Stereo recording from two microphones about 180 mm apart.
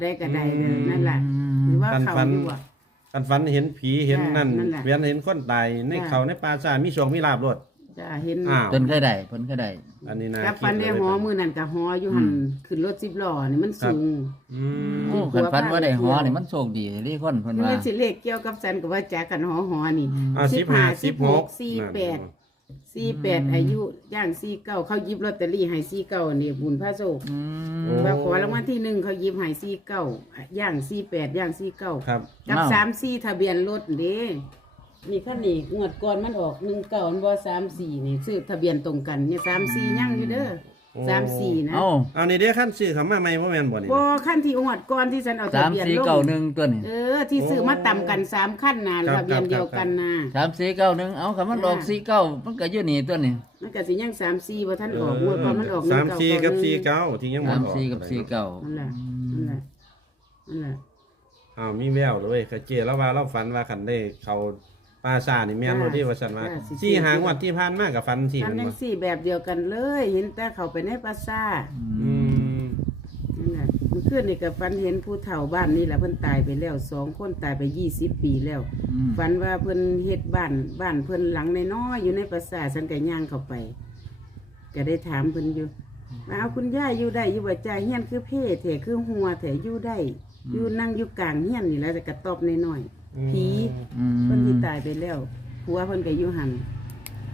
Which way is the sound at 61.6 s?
70° right (ahead or behind).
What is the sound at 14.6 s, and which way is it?
Speech, 75° right (ahead or behind).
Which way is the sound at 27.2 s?
15° right (ahead or behind).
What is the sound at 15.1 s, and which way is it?
Speech, 10° right (ahead or behind).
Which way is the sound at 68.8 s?
15° left (ahead or behind).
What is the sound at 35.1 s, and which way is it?
Speech, 25° left (ahead or behind).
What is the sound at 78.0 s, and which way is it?
Speech, 15° left (ahead or behind).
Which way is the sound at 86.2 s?
15° left (ahead or behind).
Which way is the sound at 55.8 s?
70° right (ahead or behind).